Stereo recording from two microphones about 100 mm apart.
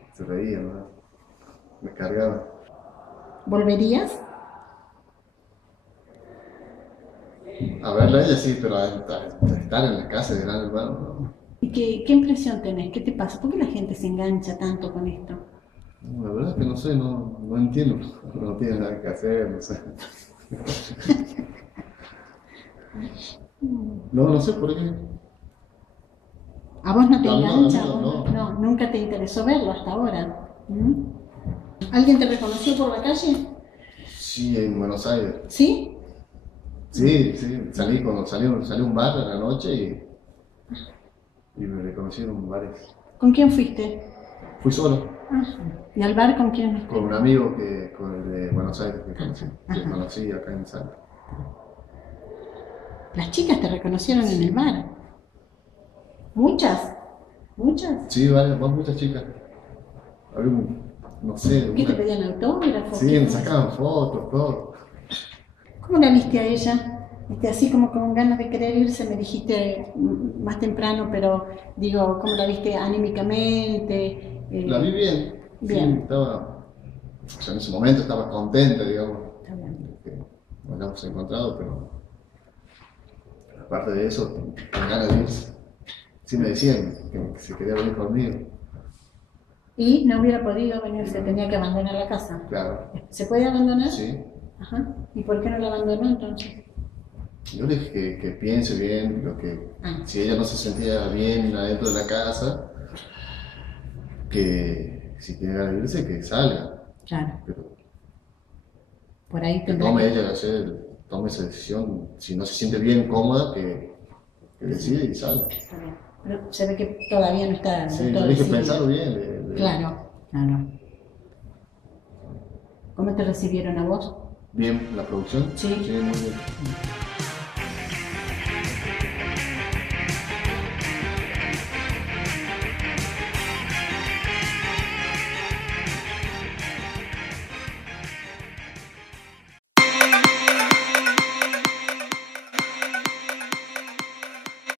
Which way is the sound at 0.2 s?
40° right (ahead or behind).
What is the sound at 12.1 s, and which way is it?
A woman's voice, 20° left (ahead or behind).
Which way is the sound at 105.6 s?
20° right (ahead or behind).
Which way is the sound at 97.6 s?
30° right (ahead or behind).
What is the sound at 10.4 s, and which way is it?
A man's voice, 20° right (ahead or behind).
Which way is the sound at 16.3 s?
30° right (ahead or behind).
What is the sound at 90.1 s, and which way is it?
A woman's voice, 30° left (ahead or behind).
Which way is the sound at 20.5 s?
45° right (ahead or behind).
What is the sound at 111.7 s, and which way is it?
Speech, 40° right (ahead or behind).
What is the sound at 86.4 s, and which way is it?
A man's voice, 30° right (ahead or behind).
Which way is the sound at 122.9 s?
25° left (ahead or behind).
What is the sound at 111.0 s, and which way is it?
Speech, 25° right (ahead or behind).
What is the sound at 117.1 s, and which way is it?
A woman's voice, 25° left (ahead or behind).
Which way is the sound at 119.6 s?
25° left (ahead or behind).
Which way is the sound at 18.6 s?
30° right (ahead or behind).